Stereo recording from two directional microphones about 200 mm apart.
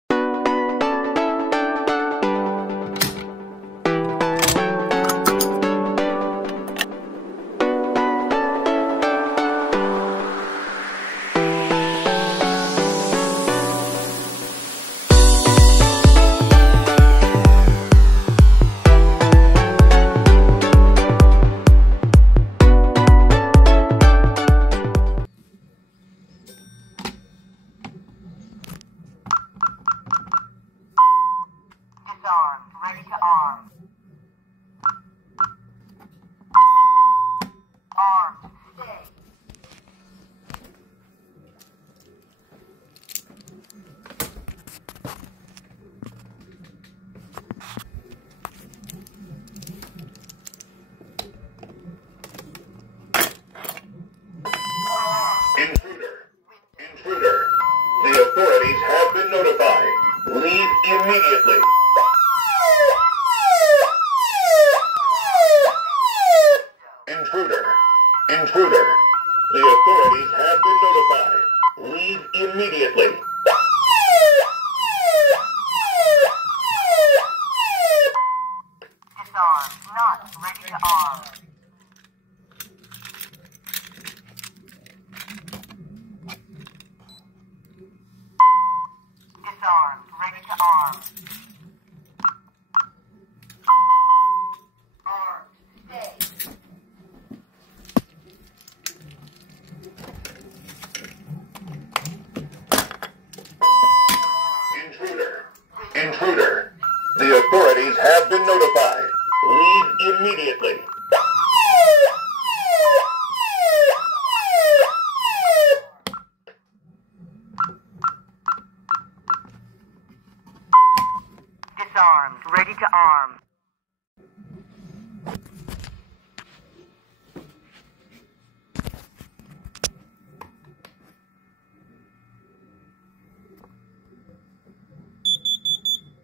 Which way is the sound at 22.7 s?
Centre (ahead or behind).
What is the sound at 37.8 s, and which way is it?
Frog, 20° right (ahead or behind).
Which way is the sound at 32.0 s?
20° right (ahead or behind).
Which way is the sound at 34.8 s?
20° right (ahead or behind).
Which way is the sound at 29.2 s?
25° right (ahead or behind).